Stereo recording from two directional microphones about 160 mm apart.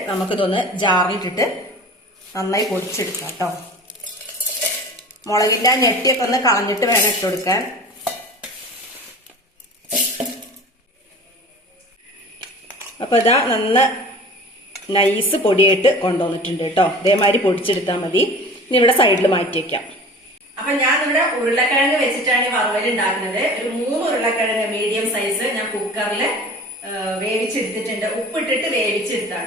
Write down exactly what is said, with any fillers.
നമുക്കിതൊന്ന് ജാറിലിട്ടിട്ട് നന്നായി പൊടിച്ചെടുക്കാം കേട്ടോ. മുളകിൻ്റെ ഞെട്ടിയൊക്കെ ഒന്ന് കളഞ്ഞിട്ട് വേണം ഇട്ട് കൊടുക്കാൻ. അപ്പോൾ ഇതാ നന്ന നൈസ് പൊടിയായിട്ട് കൊണ്ടുവന്നിട്ടുണ്ട് കേട്ടോ. ഇതേമാതിരി പൊടിച്ചെടുത്താൽ മതി. ഇനി ഇവിടെ സൈഡിൽ മാറ്റി വെക്കാം. അപ്പൊ ഞാൻ ഇവിടെ ഉരുളക്കിഴങ്ങ് വെച്ചിട്ടാണ് ഈ വറുവൽ ഉണ്ടാക്കുന്നത്. ഒരു മൂന്ന് ഉരുളക്കിഴങ്ങ് മീഡിയം സൈസ് ഞാൻ കുക്കറിൽ വേവിച്ചെടുത്തിട്ടുണ്ട്. ഉപ്പിട്ടിട്ട് വേവിച്ചെടുത്താണ്.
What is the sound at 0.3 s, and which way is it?
A woman's voice, 30° left (ahead or behind).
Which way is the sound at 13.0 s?
35° left (ahead or behind).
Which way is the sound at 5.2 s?
20° left (ahead or behind).